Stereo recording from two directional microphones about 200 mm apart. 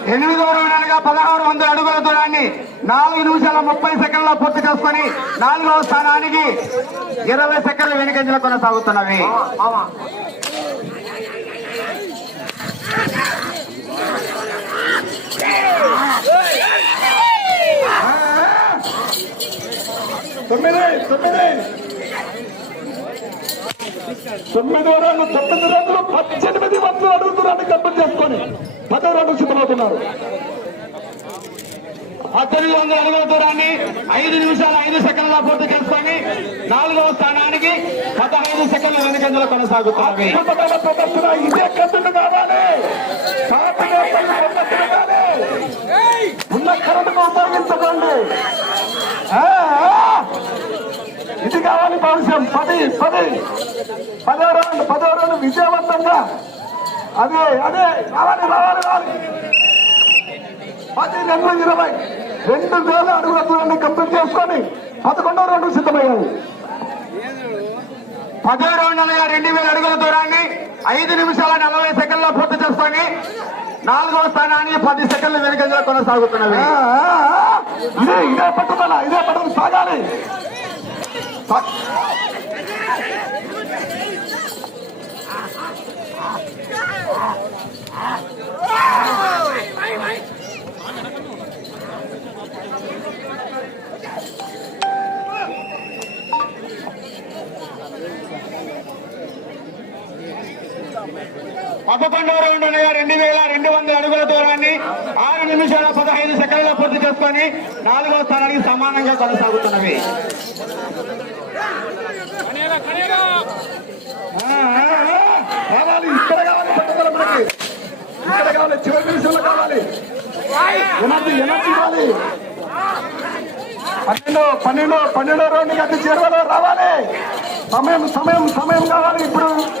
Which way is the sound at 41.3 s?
45° right (ahead or behind).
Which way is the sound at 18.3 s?
55° right (ahead or behind).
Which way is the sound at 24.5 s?
35° right (ahead or behind).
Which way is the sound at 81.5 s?
Centre (ahead or behind).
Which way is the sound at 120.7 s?
55° right (ahead or behind).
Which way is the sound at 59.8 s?
10° left (ahead or behind).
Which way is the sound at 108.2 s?
40° right (ahead or behind).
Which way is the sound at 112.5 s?
35° left (ahead or behind).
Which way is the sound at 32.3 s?
35° right (ahead or behind).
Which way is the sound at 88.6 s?
Centre (ahead or behind).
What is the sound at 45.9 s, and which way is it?
Chop, 55° right (ahead or behind).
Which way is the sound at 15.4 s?
45° right (ahead or behind).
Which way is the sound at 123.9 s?
Centre (ahead or behind).